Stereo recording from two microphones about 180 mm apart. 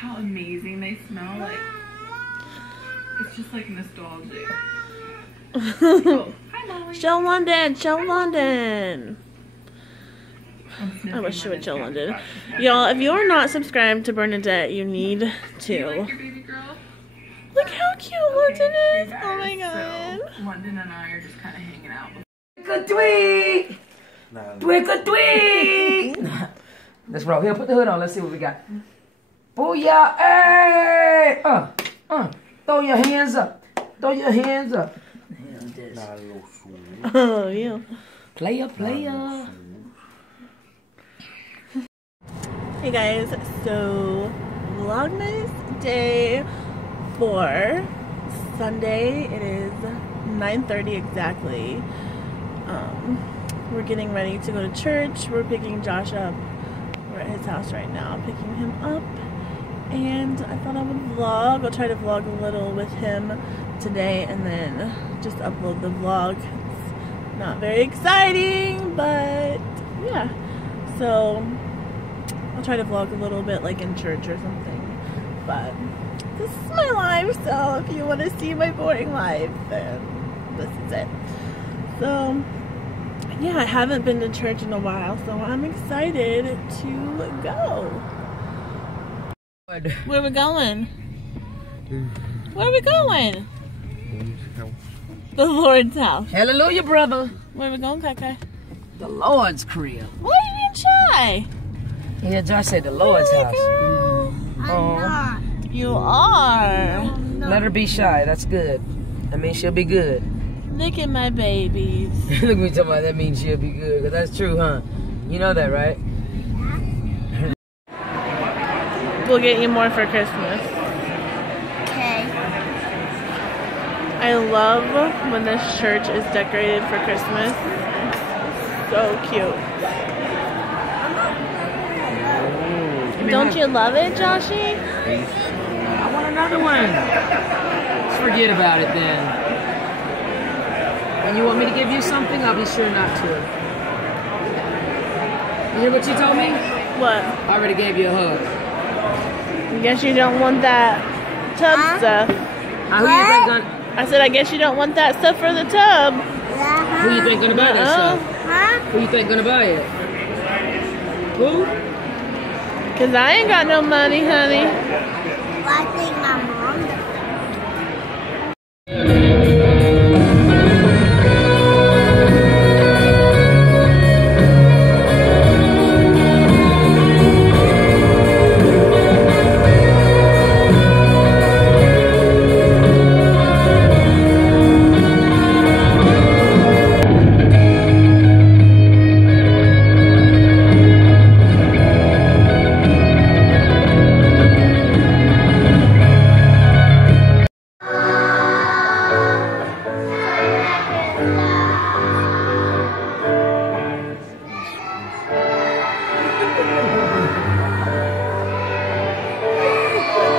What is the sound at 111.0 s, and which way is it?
Speech, 35° left (ahead or behind).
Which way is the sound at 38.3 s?
25° right (ahead or behind).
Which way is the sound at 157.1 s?
30° left (ahead or behind).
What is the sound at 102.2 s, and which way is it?
Speech, 55° right (ahead or behind).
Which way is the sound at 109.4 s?
55° right (ahead or behind).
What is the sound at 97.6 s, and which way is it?
Speech, 45° left (ahead or behind).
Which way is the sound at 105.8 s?
40° left (ahead or behind).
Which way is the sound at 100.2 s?
35° left (ahead or behind).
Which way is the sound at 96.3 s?
55° right (ahead or behind).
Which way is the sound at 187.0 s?
5° right (ahead or behind).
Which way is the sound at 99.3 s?
15° right (ahead or behind).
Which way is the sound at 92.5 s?
30° left (ahead or behind).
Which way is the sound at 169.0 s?
Centre (ahead or behind).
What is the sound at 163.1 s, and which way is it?
Speech, centre (ahead or behind).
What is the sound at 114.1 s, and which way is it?
Speech, 40° right (ahead or behind).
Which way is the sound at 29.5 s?
20° right (ahead or behind).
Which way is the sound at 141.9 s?
20° left (ahead or behind).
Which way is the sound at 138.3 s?
20° left (ahead or behind).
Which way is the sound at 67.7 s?
Centre (ahead or behind).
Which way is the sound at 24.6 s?
10° right (ahead or behind).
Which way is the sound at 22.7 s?
10° right (ahead or behind).